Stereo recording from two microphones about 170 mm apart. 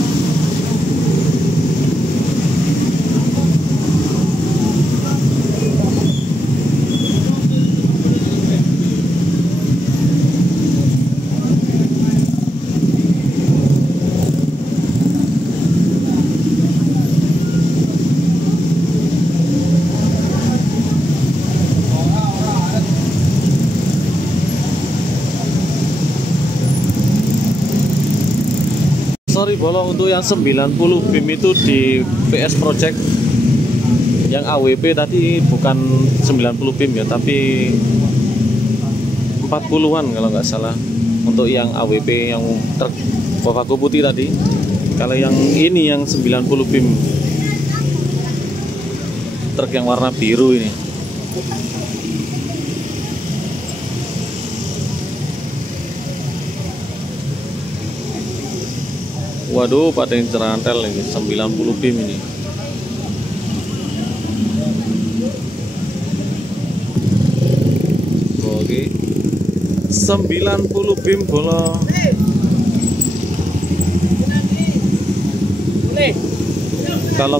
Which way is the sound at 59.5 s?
Centre (ahead or behind).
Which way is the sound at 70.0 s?
15° right (ahead or behind).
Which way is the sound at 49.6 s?
10° right (ahead or behind).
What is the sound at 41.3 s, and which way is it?
Speech, 20° left (ahead or behind).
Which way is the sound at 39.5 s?
10° left (ahead or behind).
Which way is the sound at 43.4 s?
30° left (ahead or behind).